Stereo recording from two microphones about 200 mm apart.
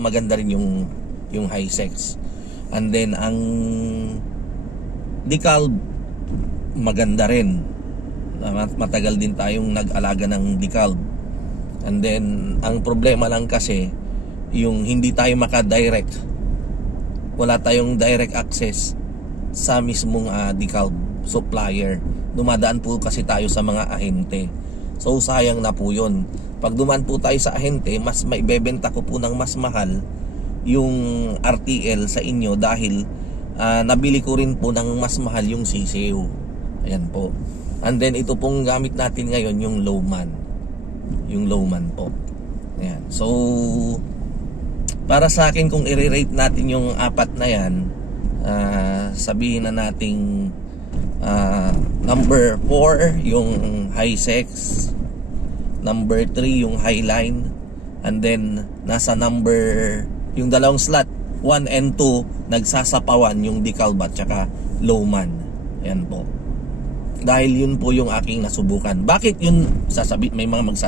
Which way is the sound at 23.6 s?
25° left (ahead or behind).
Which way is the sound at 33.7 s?
25° left (ahead or behind).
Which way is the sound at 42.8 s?
30° left (ahead or behind).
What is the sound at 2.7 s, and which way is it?
A man's voice, 35° left (ahead or behind).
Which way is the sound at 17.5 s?
30° left (ahead or behind).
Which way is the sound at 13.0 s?
25° left (ahead or behind).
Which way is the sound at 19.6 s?
25° left (ahead or behind).